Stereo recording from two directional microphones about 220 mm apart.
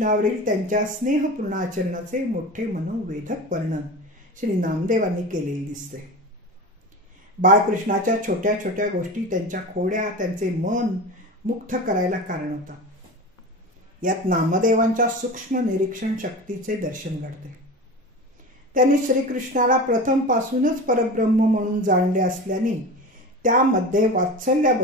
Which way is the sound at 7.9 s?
35° right (ahead or behind).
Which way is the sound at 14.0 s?
40° right (ahead or behind).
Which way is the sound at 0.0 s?
35° right (ahead or behind).